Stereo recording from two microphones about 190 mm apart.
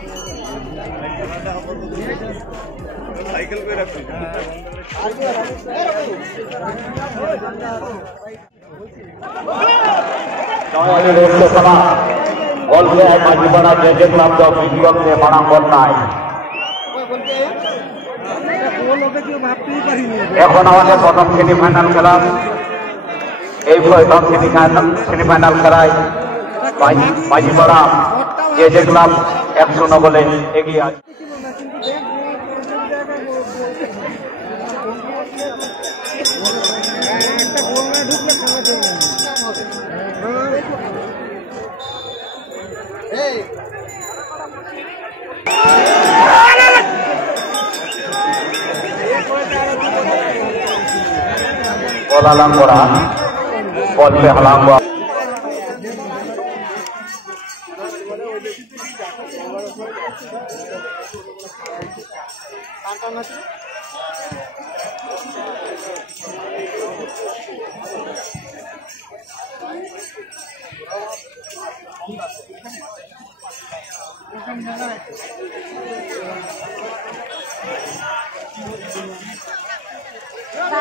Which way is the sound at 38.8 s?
35° left (ahead or behind).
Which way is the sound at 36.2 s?
35° left (ahead or behind).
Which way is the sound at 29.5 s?
5° left (ahead or behind).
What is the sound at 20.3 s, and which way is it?
A man's voice, 5° right (ahead or behind).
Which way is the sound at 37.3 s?
35° left (ahead or behind).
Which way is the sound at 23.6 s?
Centre (ahead or behind).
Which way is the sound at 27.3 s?
Centre (ahead or behind).